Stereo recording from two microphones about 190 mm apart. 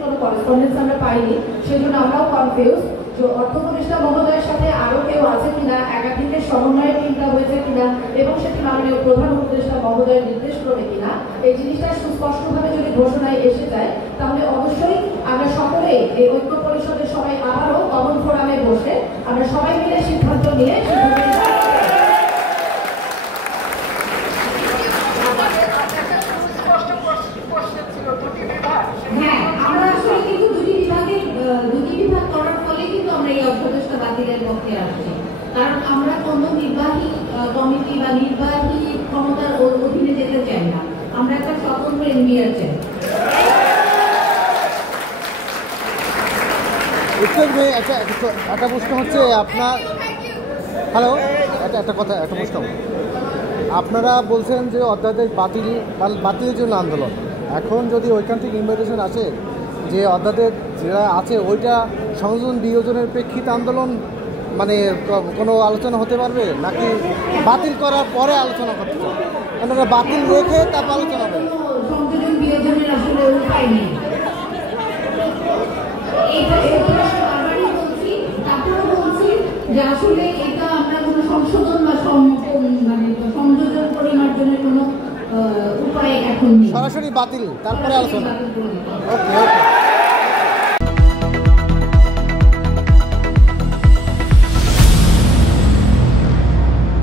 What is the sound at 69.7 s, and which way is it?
Speech, 20° right (ahead or behind).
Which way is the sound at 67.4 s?
25° right (ahead or behind).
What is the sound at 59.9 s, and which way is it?
Speech, 20° right (ahead or behind).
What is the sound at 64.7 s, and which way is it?
Speech, 20° right (ahead or behind).